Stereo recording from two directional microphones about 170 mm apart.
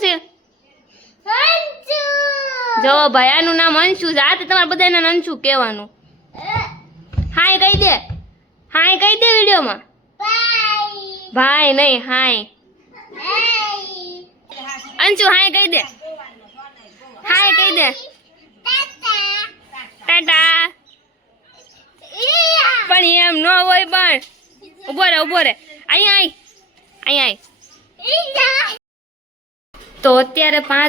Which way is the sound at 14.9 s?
5° left (ahead or behind).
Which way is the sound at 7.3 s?
10° left (ahead or behind).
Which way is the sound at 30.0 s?
15° left (ahead or behind).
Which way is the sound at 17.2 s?
15° left (ahead or behind).